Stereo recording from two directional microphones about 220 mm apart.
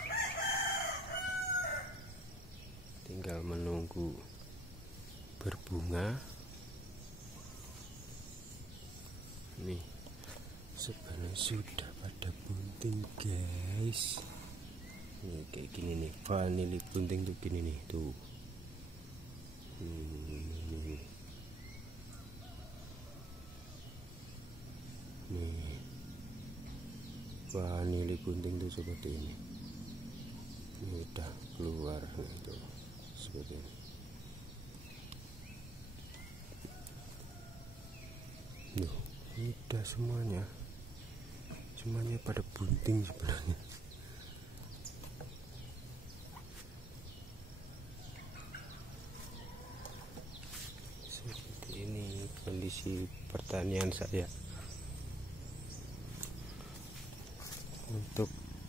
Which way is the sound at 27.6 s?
15° right (ahead or behind).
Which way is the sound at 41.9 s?
15° right (ahead or behind).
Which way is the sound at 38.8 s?
20° right (ahead or behind).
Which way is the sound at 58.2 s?
10° left (ahead or behind).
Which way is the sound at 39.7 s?
15° right (ahead or behind).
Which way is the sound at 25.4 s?
15° right (ahead or behind).